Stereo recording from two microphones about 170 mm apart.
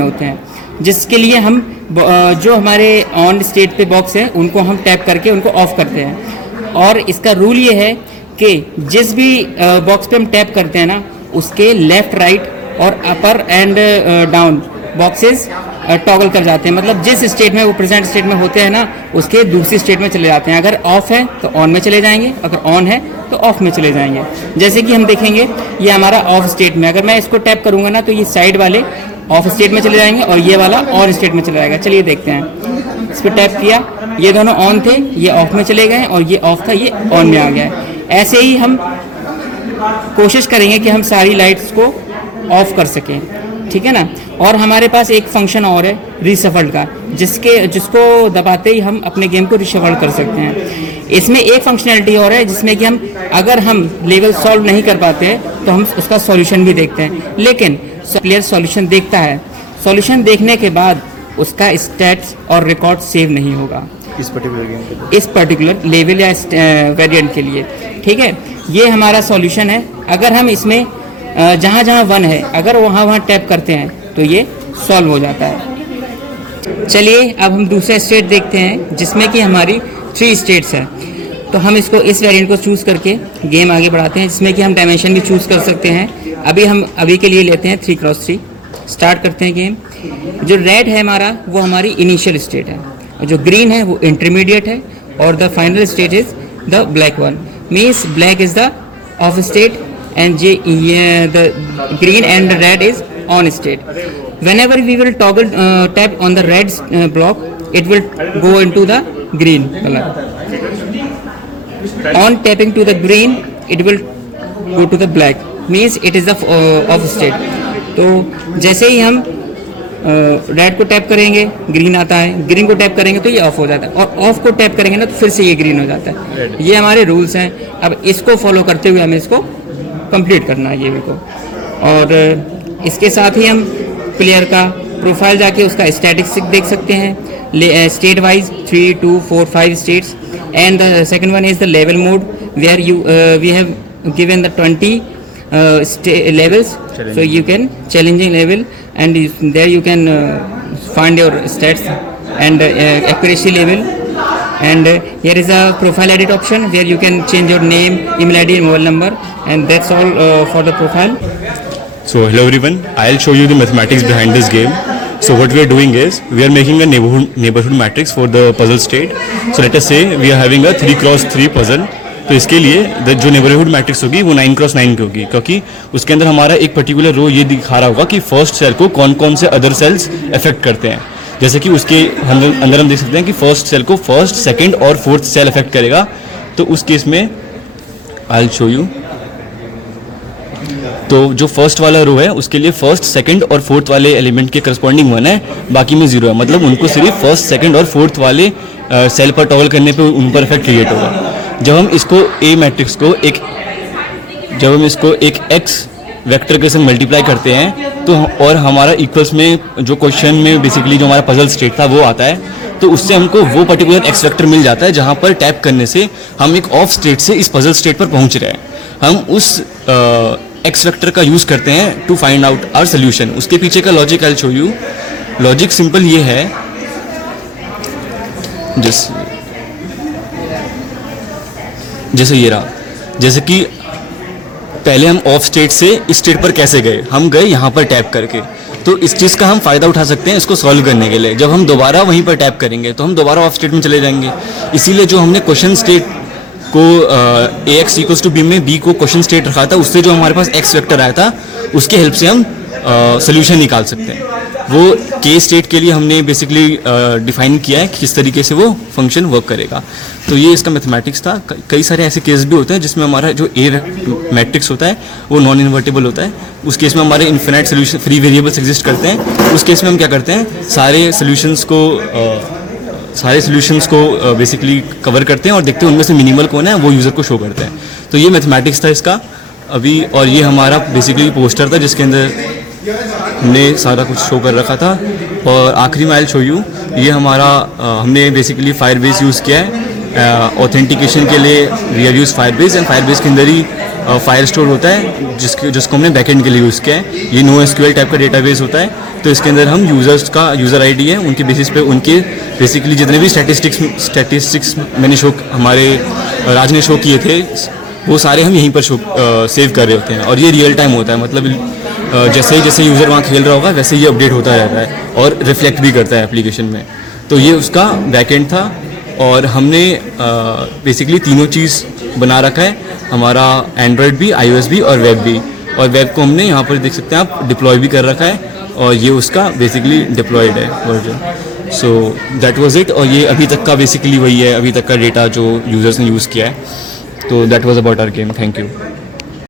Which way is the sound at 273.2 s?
30° left (ahead or behind).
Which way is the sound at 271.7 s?
35° left (ahead or behind).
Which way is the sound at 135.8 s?
55° right (ahead or behind).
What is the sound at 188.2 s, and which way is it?
Speech, 35° left (ahead or behind).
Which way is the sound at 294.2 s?
25° left (ahead or behind).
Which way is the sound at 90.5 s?
55° right (ahead or behind).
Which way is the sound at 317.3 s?
30° left (ahead or behind).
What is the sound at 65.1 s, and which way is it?
A woman's voice, 50° right (ahead or behind).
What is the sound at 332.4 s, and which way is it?
A man's voice, 35° left (ahead or behind).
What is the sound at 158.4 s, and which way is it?
A man's voice, 55° right (ahead or behind).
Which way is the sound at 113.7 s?
55° right (ahead or behind).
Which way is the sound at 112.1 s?
60° right (ahead or behind).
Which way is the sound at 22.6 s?
50° right (ahead or behind).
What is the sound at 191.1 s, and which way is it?
Speech, 30° left (ahead or behind).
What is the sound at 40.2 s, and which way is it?
A man's voice, 45° right (ahead or behind).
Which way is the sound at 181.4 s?
35° left (ahead or behind).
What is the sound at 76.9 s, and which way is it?
A man's voice, 55° right (ahead or behind).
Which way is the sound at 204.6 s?
30° left (ahead or behind).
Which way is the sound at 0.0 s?
50° right (ahead or behind).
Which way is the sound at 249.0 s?
30° left (ahead or behind).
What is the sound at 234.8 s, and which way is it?
A man's voice, 35° left (ahead or behind).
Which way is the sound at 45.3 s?
45° right (ahead or behind).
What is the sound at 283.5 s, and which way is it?
Speech, 25° left (ahead or behind).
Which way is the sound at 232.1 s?
35° left (ahead or behind).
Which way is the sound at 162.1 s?
50° left (ahead or behind).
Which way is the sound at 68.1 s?
45° right (ahead or behind).